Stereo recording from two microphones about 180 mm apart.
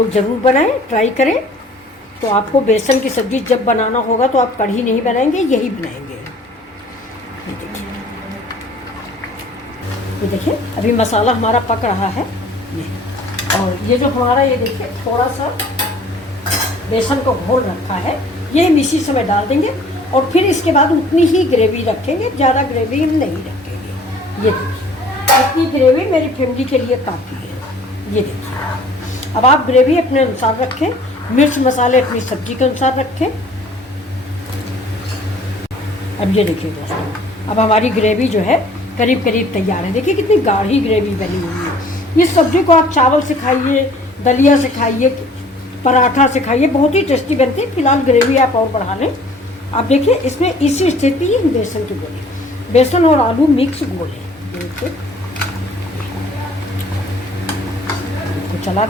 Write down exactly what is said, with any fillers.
ज़रूर बनाएं, ट्राई करें। तो आपको बेसन की सब्ज़ी जब बनाना होगा तो आप कढ़ी नहीं बनाएंगे, यही बनाएंगे। ये देखिए, ये देखिए अभी मसाला हमारा पक रहा है ये। और ये जो हमारा ये देखिए थोड़ा सा बेसन को घोल रखा है, ये हम इसी समय डाल देंगे और फिर इसके बाद उतनी ही ग्रेवी रखेंगे, ज़्यादा ग्रेवी हम नहीं रखेंगे। ये देखिए इतनी ग्रेवी मेरी फैमिली के लिए काफ़ी है। ये देखिए अब आप ग्रेवी अपने अनुसार रखें, मिर्च मसाले अपनी सब्जी के अनुसार रखें। अब ये देखिए दोस्तों, अब हमारी ग्रेवी जो है करीब करीब तैयार है। देखिए कितनी गाढ़ी ग्रेवी बनी हुई है। इस सब्जी को आप चावल से खाइए, दलिया से खाइए, पराठा से खाइए, बहुत ही टेस्टी बनती है। फिलहाल ग्रेवी आप और बढ़ा लें। आप देखिए इसमें इसी स्थिति में बेसन के गोले, बेसन और आलू मिक्स गोले, देखिए चला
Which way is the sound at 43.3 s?
45° left (ahead or behind).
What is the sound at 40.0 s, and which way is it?
A woman's voice, 40° left (ahead or behind).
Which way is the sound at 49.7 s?
35° left (ahead or behind).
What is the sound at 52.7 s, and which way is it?
A woman's voice, 35° left (ahead or behind).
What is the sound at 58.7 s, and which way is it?
A woman's voice, 40° left (ahead or behind).